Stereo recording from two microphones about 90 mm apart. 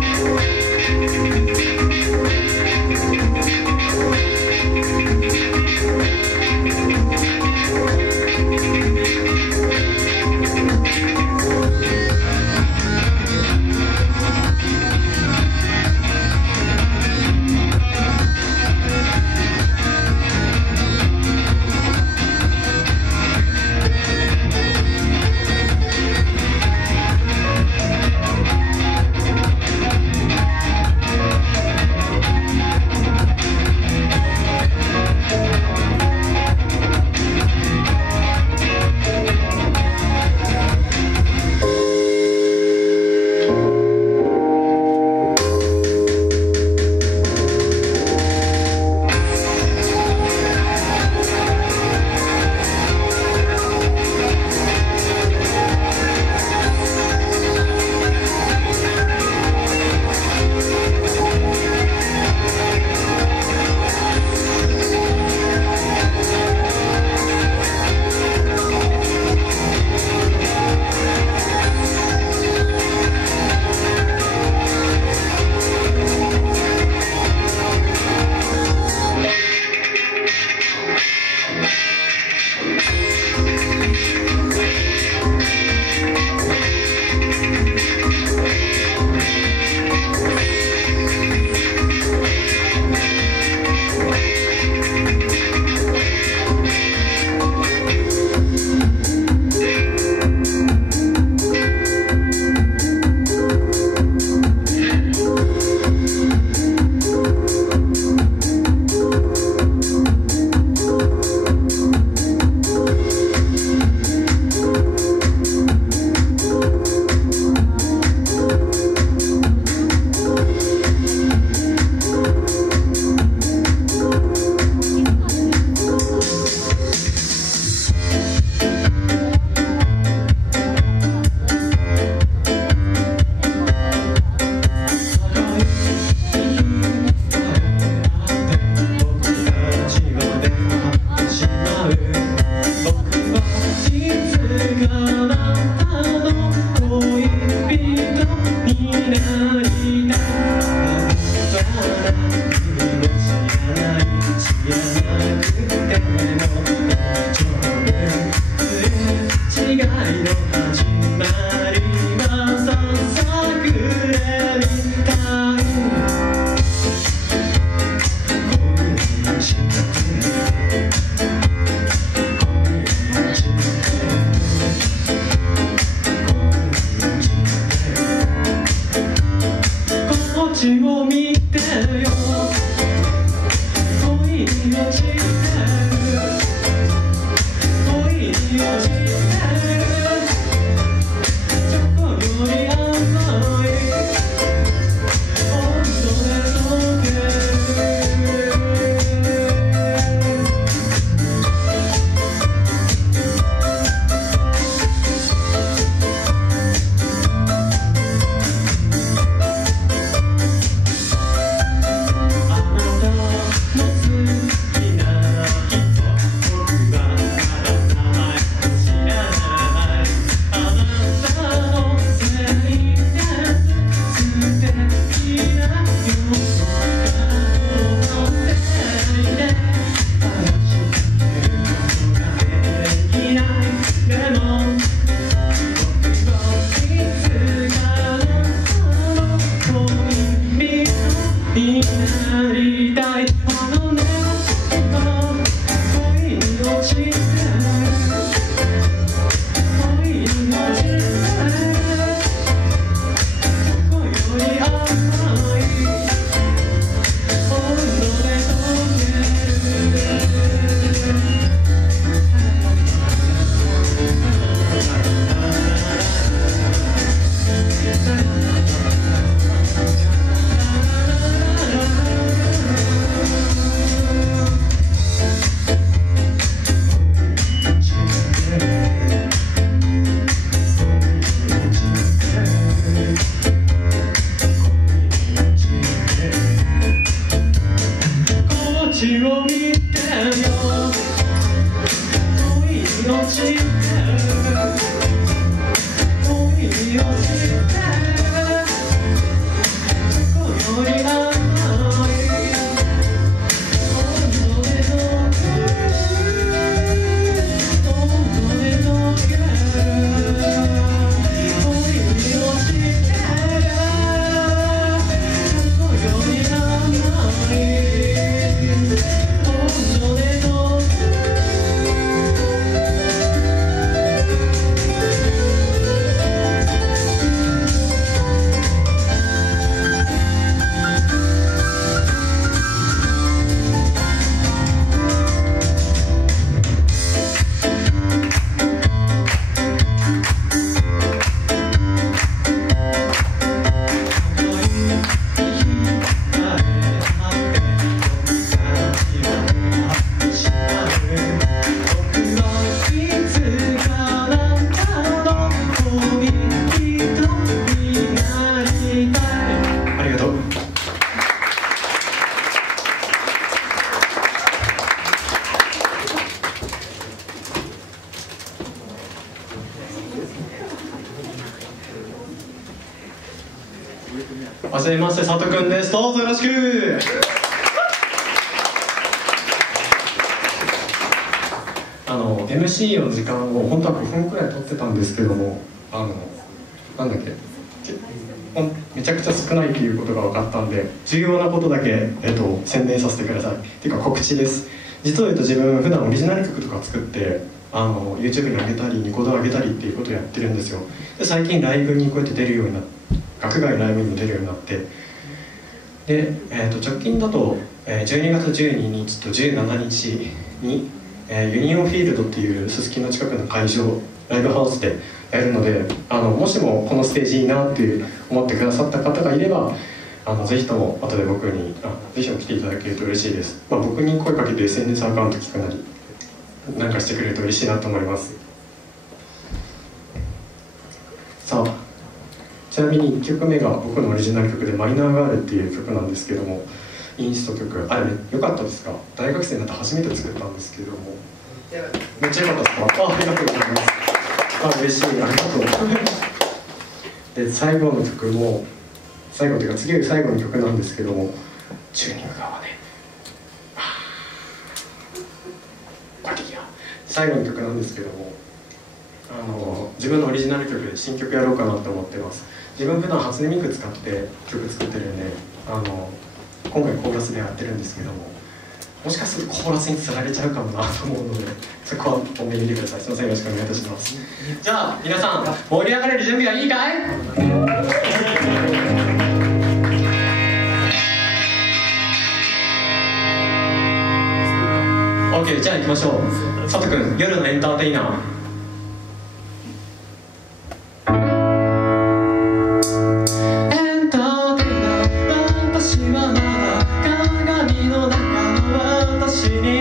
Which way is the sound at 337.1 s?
20° right (ahead or behind).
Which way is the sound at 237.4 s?
15° right (ahead or behind).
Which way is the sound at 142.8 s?
20° right (ahead or behind).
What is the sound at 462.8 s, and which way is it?
Speech, 15° right (ahead or behind).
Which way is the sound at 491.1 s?
15° right (ahead or behind).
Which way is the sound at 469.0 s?
15° right (ahead or behind).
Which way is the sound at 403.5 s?
15° right (ahead or behind).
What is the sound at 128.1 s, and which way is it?
Music, 20° right (ahead or behind).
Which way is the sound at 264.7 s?
20° right (ahead or behind).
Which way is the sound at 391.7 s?
15° right (ahead or behind).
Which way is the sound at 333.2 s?
20° right (ahead or behind).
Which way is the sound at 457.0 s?
15° right (ahead or behind).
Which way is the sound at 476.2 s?
15° right (ahead or behind).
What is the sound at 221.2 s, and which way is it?
Music, 20° right (ahead or behind).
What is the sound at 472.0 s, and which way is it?
Speech, 15° right (ahead or behind).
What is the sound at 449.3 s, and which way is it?
A man's voice, 15° right (ahead or behind).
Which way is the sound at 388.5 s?
15° right (ahead or behind).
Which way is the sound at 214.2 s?
20° right (ahead or behind).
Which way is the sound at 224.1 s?
20° right (ahead or behind).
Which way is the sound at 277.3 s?
20° right (ahead or behind).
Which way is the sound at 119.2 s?
15° right (ahead or behind).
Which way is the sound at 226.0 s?
20° right (ahead or behind).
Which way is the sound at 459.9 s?
15° right (ahead or behind).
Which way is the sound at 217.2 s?
20° right (ahead or behind).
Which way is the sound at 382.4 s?
20° right (ahead or behind).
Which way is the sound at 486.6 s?
15° right (ahead or behind).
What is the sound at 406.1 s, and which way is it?
Speech, 15° right (ahead or behind).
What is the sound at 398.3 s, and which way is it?
Speech, 15° right (ahead or behind).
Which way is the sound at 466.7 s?
15° right (ahead or behind).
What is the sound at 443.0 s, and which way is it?
A man's voice, 15° right (ahead or behind).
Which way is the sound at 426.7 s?
15° right (ahead or behind).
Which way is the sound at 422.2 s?
15° right (ahead or behind).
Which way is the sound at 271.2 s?
20° right (ahead or behind).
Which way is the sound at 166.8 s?
20° right (ahead or behind).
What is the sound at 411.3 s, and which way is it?
Speech, 15° right (ahead or behind).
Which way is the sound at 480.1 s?
20° right (ahead or behind).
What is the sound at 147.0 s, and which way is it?
Music, 20° right (ahead or behind).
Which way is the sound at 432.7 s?
20° right (ahead or behind).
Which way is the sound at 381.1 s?
25° left (ahead or behind).